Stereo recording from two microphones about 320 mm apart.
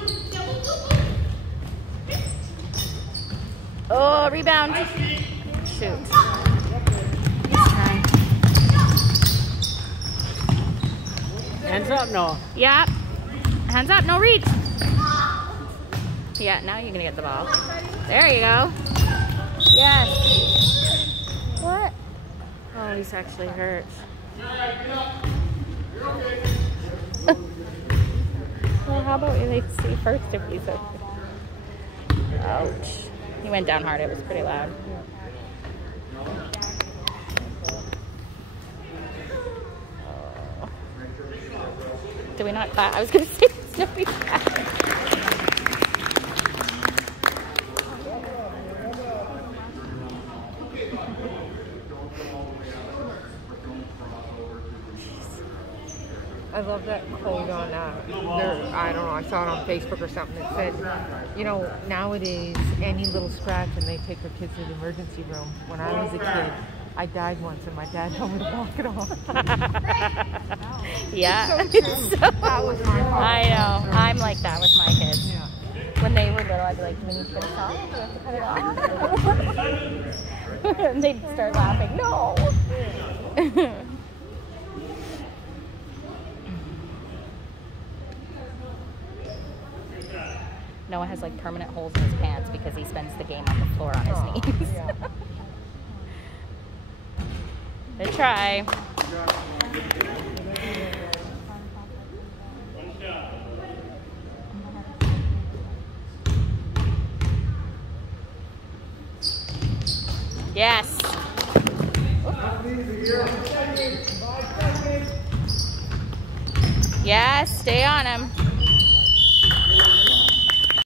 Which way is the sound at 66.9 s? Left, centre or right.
Centre.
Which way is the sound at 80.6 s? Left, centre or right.
Centre.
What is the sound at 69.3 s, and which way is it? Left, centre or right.
Speech, centre.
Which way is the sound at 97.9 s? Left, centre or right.
Centre.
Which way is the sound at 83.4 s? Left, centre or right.
Centre.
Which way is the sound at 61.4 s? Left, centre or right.
Centre.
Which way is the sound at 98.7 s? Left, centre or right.
Right.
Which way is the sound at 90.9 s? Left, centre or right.
Centre.